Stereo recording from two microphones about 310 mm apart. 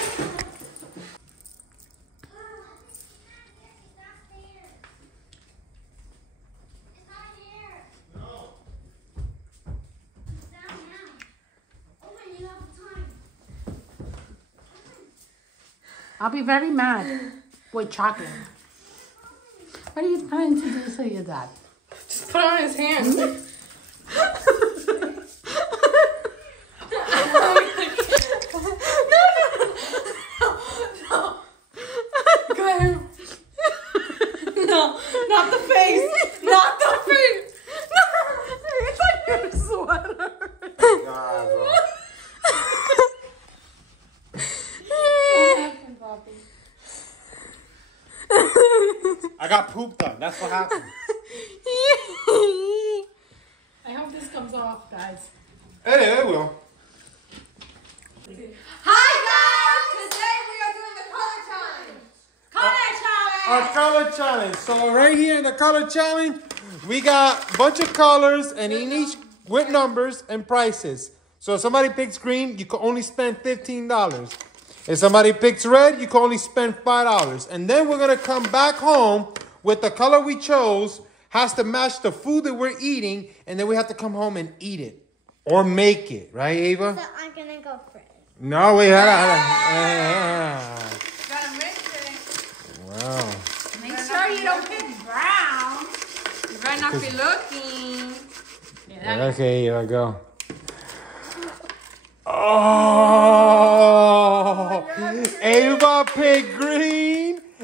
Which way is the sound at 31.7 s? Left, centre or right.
Centre.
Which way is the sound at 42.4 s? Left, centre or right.
Centre.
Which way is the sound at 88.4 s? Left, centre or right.
Centre.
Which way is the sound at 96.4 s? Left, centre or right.
Centre.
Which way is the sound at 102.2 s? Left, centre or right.
Centre.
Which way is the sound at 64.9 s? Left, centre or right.
Left.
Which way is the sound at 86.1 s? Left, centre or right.
Centre.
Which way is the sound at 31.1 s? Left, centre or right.
Centre.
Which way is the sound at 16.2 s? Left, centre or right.
Centre.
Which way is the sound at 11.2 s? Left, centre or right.
Centre.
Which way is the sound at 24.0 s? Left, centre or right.
Centre.